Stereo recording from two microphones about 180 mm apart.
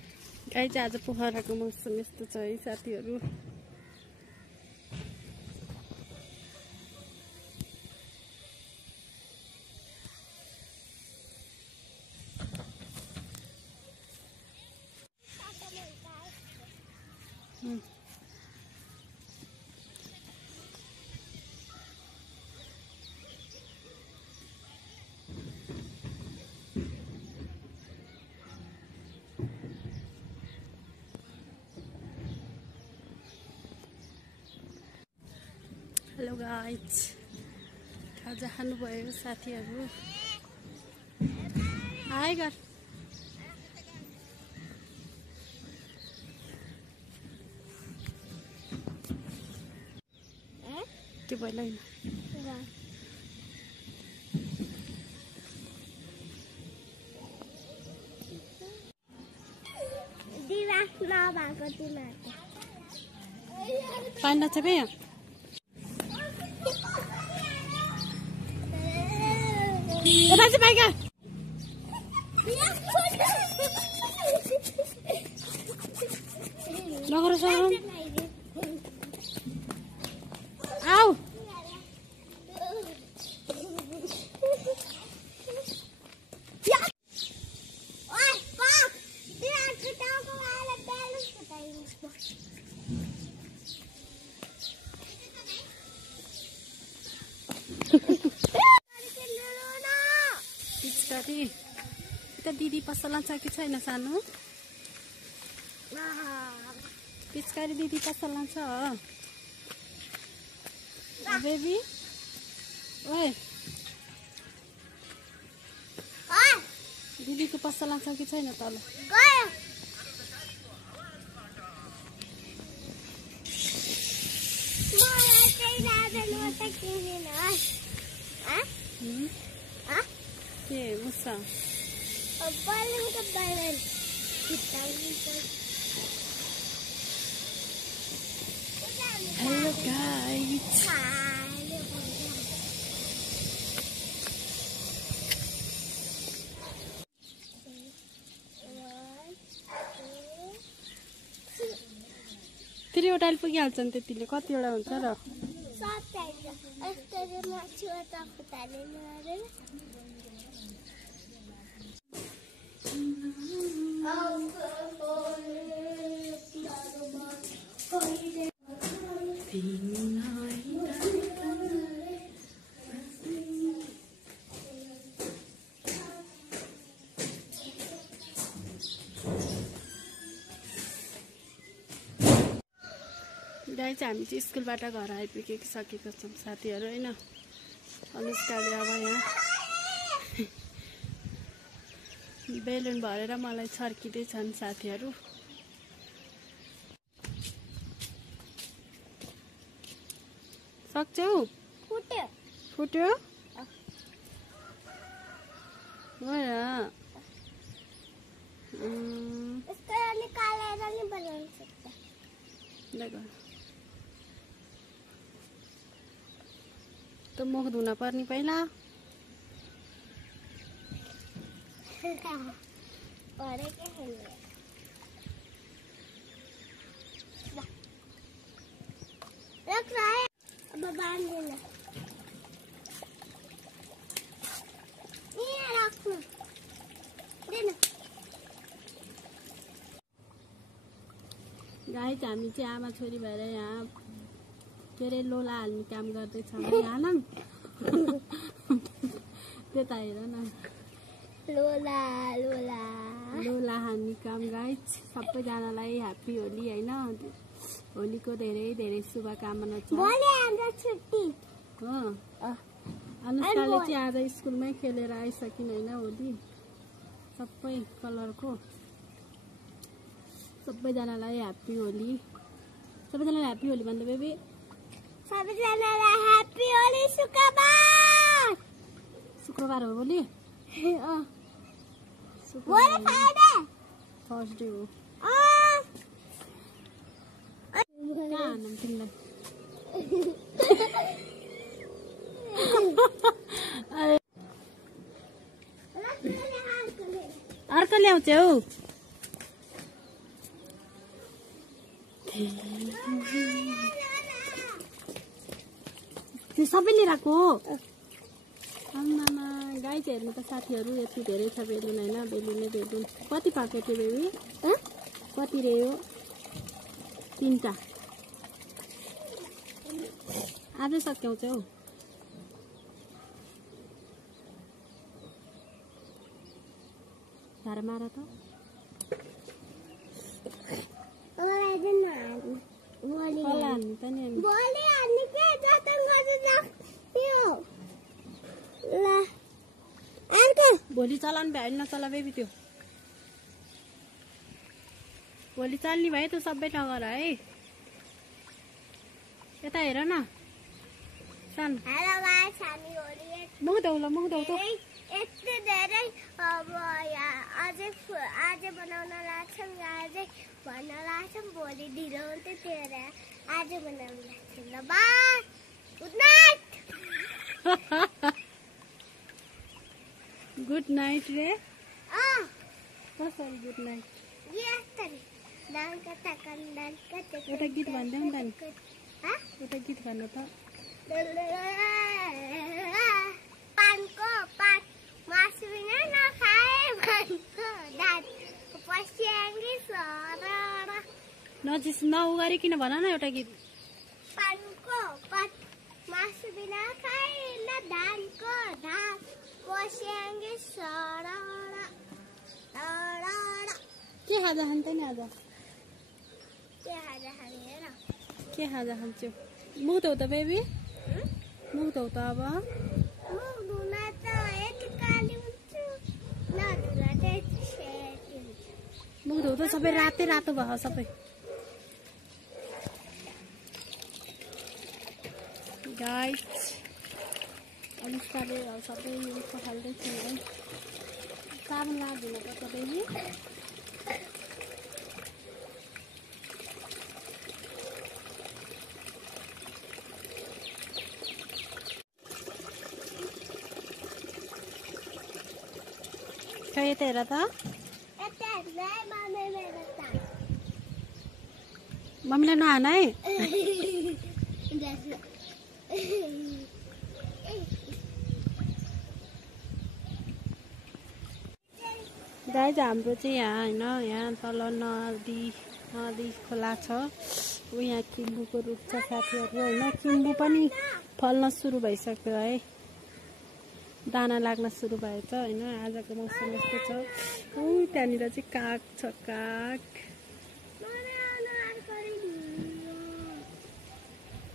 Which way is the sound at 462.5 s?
15° right (ahead or behind).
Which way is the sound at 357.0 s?
10° right (ahead or behind).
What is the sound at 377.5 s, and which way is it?
Speech, 30° left (ahead or behind).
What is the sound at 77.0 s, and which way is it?
A woman's voice, 10° right (ahead or behind).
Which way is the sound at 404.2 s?
25° right (ahead or behind).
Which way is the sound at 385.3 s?
10° right (ahead or behind).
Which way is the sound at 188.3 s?
5° left (ahead or behind).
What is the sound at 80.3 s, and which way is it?
Horse, centre (ahead or behind).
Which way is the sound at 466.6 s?
5° right (ahead or behind).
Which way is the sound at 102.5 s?
10° left (ahead or behind).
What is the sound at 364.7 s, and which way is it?
A child's voice, 15° right (ahead or behind).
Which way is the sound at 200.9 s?
15° right (ahead or behind).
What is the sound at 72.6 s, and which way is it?
Speech, centre (ahead or behind).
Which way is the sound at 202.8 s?
15° right (ahead or behind).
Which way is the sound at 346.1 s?
5° left (ahead or behind).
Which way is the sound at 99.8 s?
15° right (ahead or behind).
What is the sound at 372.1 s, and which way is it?
Babbling, centre (ahead or behind).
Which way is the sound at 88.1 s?
5° right (ahead or behind).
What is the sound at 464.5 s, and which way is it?
Speech, 10° left (ahead or behind).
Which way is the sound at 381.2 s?
10° left (ahead or behind).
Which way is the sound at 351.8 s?
10° right (ahead or behind).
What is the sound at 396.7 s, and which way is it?
Speech, 10° right (ahead or behind).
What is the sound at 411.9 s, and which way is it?
Speech, 15° right (ahead or behind).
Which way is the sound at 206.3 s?
15° right (ahead or behind).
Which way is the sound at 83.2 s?
Centre (ahead or behind).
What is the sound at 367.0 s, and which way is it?
Fowl, centre (ahead or behind).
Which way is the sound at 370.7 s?
5° left (ahead or behind).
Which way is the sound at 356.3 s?
Centre (ahead or behind).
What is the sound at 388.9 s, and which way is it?
A child's voice, 15° right (ahead or behind).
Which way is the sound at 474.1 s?
25° right (ahead or behind).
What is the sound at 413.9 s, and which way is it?
Child singing, centre (ahead or behind).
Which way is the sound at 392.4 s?
5° left (ahead or behind).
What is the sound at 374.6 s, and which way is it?
A child's voice, 10° left (ahead or behind).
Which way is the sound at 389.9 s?
Centre (ahead or behind).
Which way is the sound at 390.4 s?
10° right (ahead or behind).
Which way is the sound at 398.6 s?
10° right (ahead or behind).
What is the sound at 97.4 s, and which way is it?
Walk, 5° left (ahead or behind).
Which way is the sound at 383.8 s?
10° right (ahead or behind).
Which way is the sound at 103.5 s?
5° left (ahead or behind).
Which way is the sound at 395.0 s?
Centre (ahead or behind).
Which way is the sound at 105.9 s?
20° right (ahead or behind).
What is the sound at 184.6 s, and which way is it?
A woman's voice, centre (ahead or behind).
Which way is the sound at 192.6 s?
5° right (ahead or behind).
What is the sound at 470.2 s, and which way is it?
A woman's voice, 15° right (ahead or behind).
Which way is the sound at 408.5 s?
15° right (ahead or behind).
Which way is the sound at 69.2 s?
55° right (ahead or behind).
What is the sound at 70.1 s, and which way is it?
A woman's voice, centre (ahead or behind).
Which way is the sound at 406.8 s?
10° left (ahead or behind).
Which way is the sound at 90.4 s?
15° right (ahead or behind).